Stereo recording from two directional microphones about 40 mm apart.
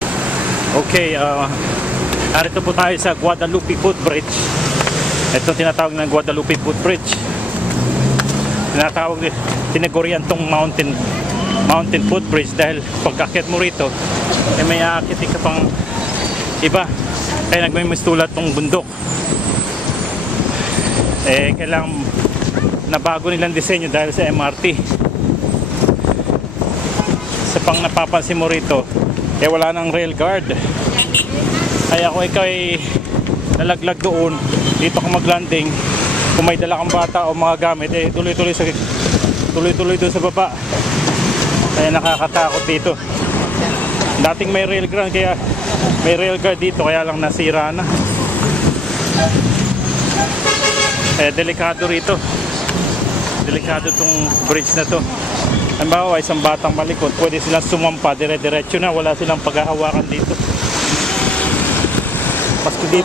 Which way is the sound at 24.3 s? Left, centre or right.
Centre.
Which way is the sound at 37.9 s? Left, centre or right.
Centre.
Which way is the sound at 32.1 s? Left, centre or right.
Centre.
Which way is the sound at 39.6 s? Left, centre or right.
Right.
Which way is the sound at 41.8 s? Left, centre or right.
Centre.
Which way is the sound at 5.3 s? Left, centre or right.
Centre.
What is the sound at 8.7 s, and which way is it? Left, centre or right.
Speech, centre.